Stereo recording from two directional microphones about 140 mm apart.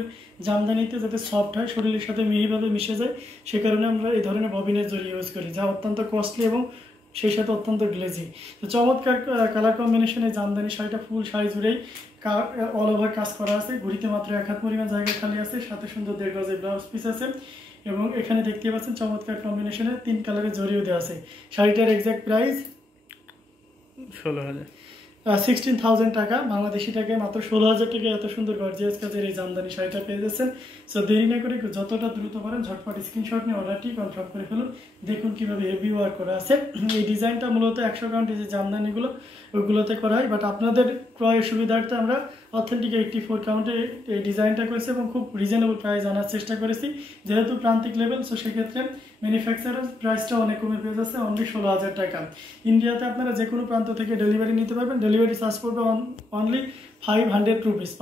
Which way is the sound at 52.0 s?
20° right (ahead or behind).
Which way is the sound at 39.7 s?
45° right (ahead or behind).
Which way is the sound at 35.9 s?
40° right (ahead or behind).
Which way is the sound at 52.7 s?
35° right (ahead or behind).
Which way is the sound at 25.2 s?
40° right (ahead or behind).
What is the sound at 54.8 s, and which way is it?
Speech, 45° right (ahead or behind).